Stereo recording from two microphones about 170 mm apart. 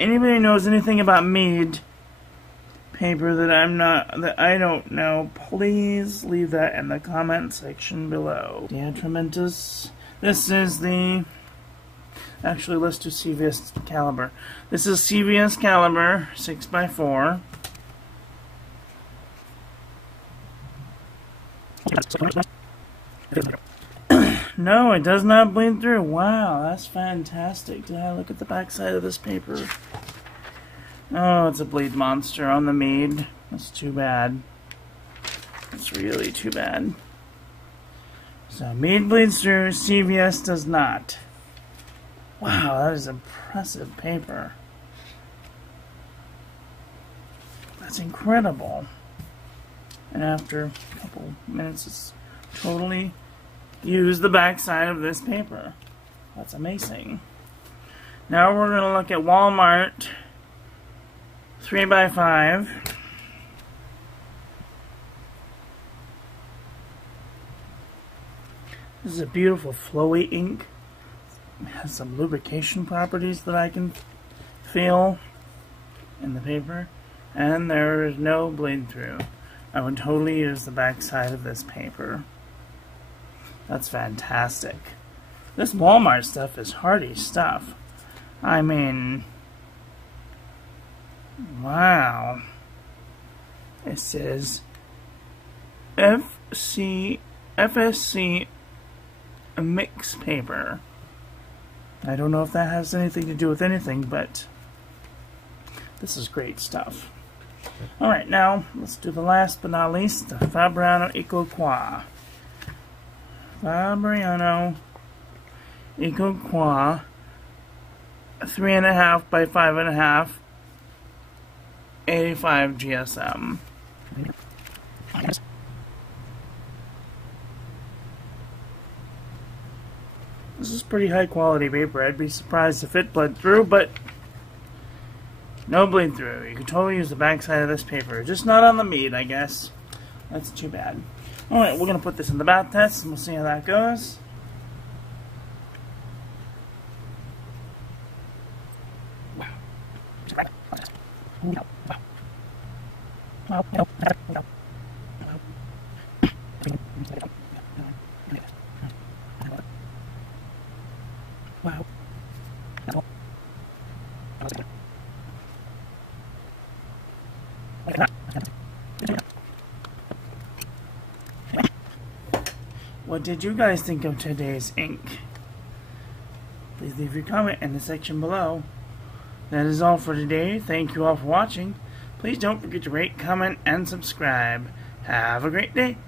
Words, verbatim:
Anybody knows anything about Mead paper that I'm not, that I don't know, please leave that in the comment section below. Diatramentus. This is the, actually let's do C V S Caliber. This is C V S Caliber six by four. No, it does not bleed through. Wow, that's fantastic. Did I look at the back side of this paper? Oh, it's a bleed monster on the Mead. That's too bad. It's really too bad. So, Mead bleeds through, C V S does not. Wow, that is impressive paper. That's incredible. And after a couple minutes, it's totally used the back side of this paper. That's amazing. Now we're going to look at Walmart three by five. This is a beautiful flowy ink. It has some lubrication properties that I can feel in the paper. And there is no bleed through. I would totally use the back side of this paper. That's fantastic. This Walmart stuff is hardy stuff. I mean, wow. It says F C F S C mix paper. I don't know if that has anything to do with anything, but this is great stuff. Alright, now let's do the last but not least, the Fabriano Eco-Qua. Fabriano Eco-Qua three and a half by five and a half, eighty-five G S M. This is pretty high quality paper. I'd be surprised if it bled through, but no bleed through. You could totally use the back side of this paper. Just not on the Mead, I guess. That's too bad. Alright, we're going to put this in the bath test, and we'll see how that goes. Wow. Wow. Wow. Wow. What did you guys think of today's ink? Please leave your comment in the section below. That is all for today. Thank you all for watching. Please don't forget to rate, comment, and subscribe. Have a great day.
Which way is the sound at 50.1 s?
25° left (ahead or behind).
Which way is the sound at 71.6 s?
10° left (ahead or behind).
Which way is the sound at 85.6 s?
30° left (ahead or behind).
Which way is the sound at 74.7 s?
10° left (ahead or behind).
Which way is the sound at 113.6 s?
15° left (ahead or behind).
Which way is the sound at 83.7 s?
20° left (ahead or behind).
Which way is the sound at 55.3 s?
25° left (ahead or behind).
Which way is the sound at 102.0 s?
15° left (ahead or behind).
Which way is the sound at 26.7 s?
45° left (ahead or behind).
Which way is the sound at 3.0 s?
15° left (ahead or behind).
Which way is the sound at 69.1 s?
Centre (ahead or behind).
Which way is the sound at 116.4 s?
5° left (ahead or behind).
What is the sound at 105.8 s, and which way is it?
Speech, 25° left (ahead or behind).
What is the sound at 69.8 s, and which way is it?
Speech, 10° left (ahead or behind).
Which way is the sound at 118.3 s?
10° left (ahead or behind).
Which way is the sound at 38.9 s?
15° left (ahead or behind).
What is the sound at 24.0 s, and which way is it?
Speech, 10° left (ahead or behind).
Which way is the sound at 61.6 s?
5° left (ahead or behind).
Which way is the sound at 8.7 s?
30° left (ahead or behind).